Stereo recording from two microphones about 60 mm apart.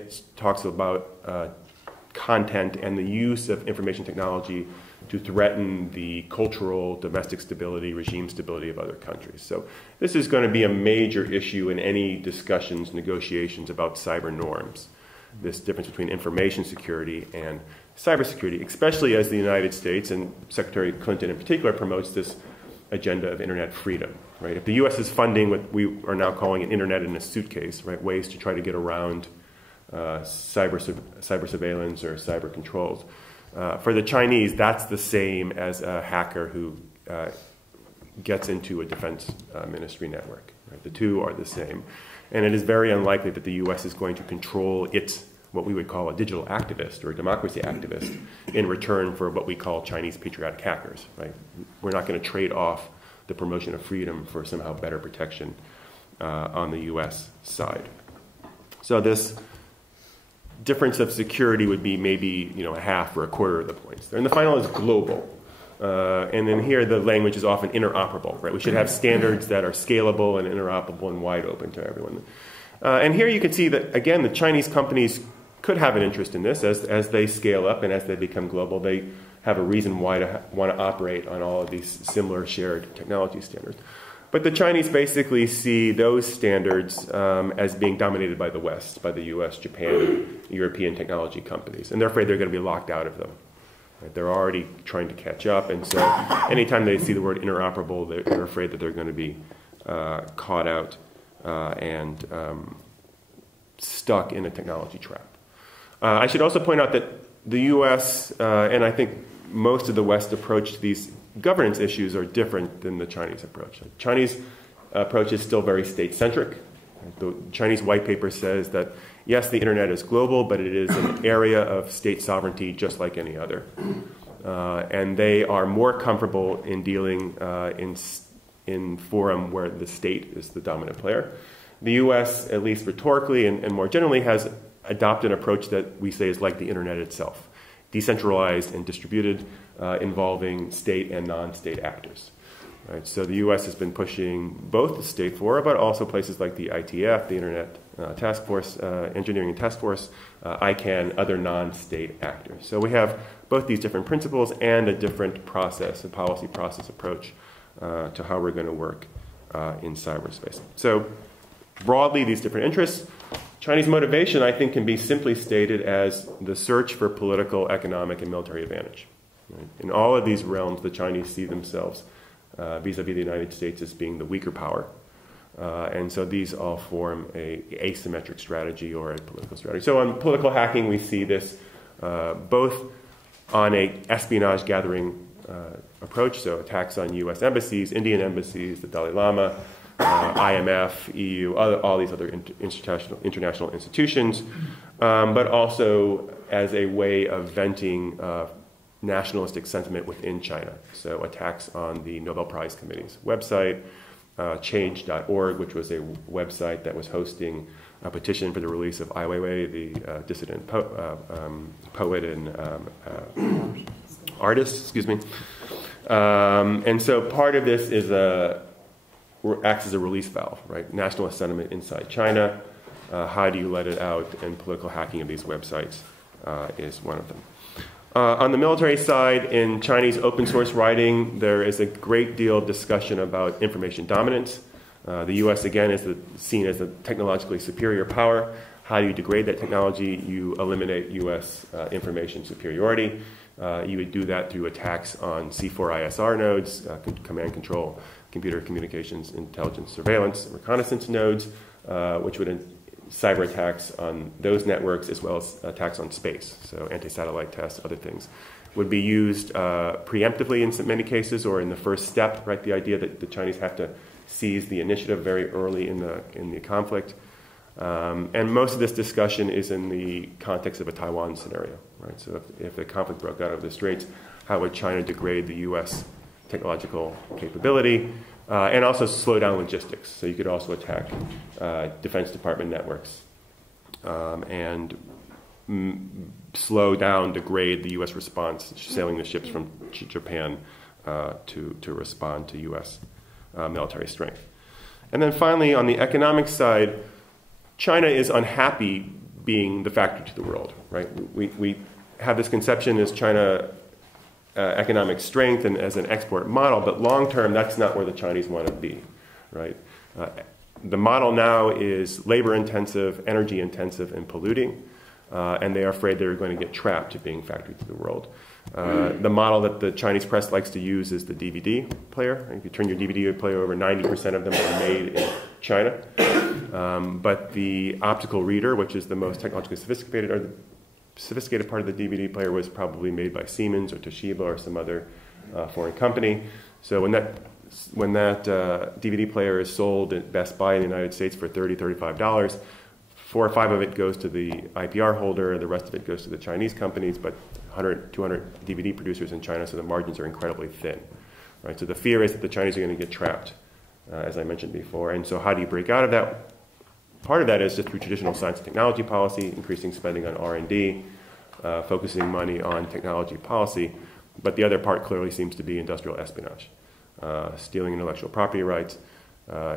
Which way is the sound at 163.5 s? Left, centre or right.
Centre.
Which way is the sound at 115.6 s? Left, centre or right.
Centre.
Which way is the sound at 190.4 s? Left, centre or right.
Centre.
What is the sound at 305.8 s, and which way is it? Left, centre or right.
Speech, centre.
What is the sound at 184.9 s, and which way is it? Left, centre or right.
Speech, centre.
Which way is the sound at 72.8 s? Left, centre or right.
Centre.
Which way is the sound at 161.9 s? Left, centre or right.
Centre.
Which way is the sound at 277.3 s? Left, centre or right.
Centre.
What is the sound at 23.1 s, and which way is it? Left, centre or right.
Speech, centre.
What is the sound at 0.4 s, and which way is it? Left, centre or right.
Speech, centre.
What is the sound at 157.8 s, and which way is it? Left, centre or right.
Speech, centre.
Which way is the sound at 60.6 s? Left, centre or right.
Centre.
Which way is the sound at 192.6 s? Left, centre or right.
Centre.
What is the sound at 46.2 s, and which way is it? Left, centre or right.
Speech, centre.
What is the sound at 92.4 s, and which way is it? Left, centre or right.
Speech, centre.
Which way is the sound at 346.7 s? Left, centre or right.
Centre.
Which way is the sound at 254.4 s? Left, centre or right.
Centre.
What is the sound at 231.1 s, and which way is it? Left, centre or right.
Speech, centre.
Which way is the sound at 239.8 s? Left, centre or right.
Left.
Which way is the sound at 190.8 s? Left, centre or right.
Centre.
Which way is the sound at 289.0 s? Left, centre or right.
Centre.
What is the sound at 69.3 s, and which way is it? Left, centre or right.
Speech, centre.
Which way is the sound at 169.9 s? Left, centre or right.
Centre.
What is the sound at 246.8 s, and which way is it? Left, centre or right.
Speech, centre.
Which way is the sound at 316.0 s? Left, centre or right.
Centre.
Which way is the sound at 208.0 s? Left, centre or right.
Centre.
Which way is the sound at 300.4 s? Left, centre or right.
Centre.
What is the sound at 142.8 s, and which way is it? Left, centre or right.
Speech, centre.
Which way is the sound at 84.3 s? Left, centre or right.
Centre.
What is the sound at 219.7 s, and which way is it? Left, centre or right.
Speech, centre.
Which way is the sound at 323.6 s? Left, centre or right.
Left.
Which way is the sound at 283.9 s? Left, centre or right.
Centre.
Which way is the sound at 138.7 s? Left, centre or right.
Centre.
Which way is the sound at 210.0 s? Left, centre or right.
Centre.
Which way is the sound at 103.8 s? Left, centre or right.
Centre.